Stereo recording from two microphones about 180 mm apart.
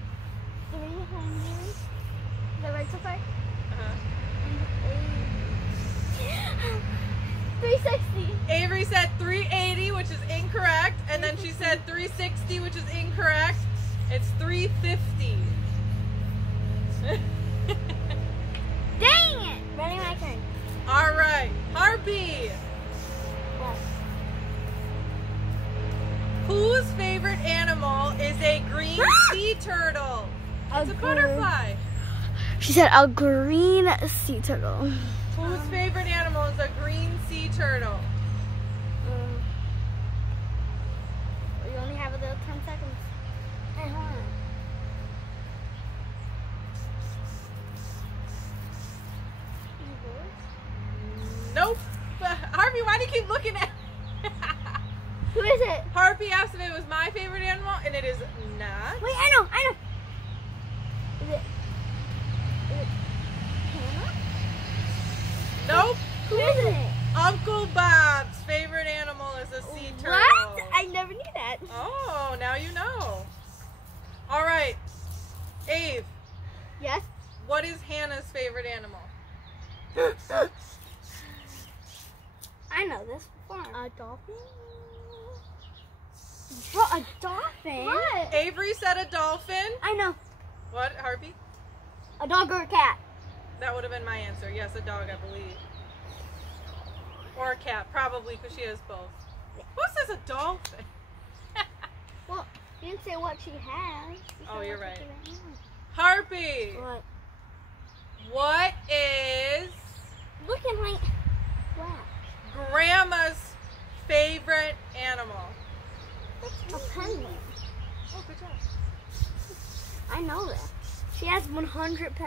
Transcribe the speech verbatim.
three hundred. Is that right so far? Uh-huh. three sixty. Avery said three eighty, which is incorrect, and then she said three sixty, which is incorrect. It's three fifty. Dang it! Ready, my turn. All right, Harpy. Yes. Whose favorite animal is a green sea turtle? It's a, a butterfly. She said a green sea turtle. Whose um, favorite animal is a green sea turtle? Um, you only have a little ten seconds. Hey, hold on. Nope. Harvey, why do you keep looking at Who is it? Harpy asked if it was my favorite animal, and it is not. Wait, I know, I know. Is it? Is it Hannah? Nope. Who is it? Uncle Bob's favorite animal is a sea turtle. What? I never knew that. Oh, now you know. All right. Ave. Yes? What is Hannah's favorite animal? I know this before. A dolphin? Bro, a dolphin? What? Avery said a dolphin. I know. What, Harvey? A dog or a cat? That would have been my answer. Yes, a dog, I believe. Or a cat, probably, because she has both. Yeah. Who says a dolphin? Well, you didn't say what she has. You oh, you're right. Harpy. What? What is... Look at my... Wow. Grandma's favorite animal? A penguin. Oh, good job. I know that. She has one hundred penguins.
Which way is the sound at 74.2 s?
Centre (ahead or behind).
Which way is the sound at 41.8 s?
10° left (ahead or behind).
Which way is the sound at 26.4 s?
Centre (ahead or behind).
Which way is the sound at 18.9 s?
10° left (ahead or behind).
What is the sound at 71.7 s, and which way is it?
Speech, 5° right (ahead or behind).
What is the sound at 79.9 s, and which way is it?
Speech, 10° right (ahead or behind).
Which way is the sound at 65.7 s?
5° right (ahead or behind).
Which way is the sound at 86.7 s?
10° right (ahead or behind).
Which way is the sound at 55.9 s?
5° right (ahead or behind).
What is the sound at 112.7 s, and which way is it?
Speech, centre (ahead or behind).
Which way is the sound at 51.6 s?
5° right (ahead or behind).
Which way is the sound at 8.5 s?
Centre (ahead or behind).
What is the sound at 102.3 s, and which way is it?
Speech, 5° left (ahead or behind).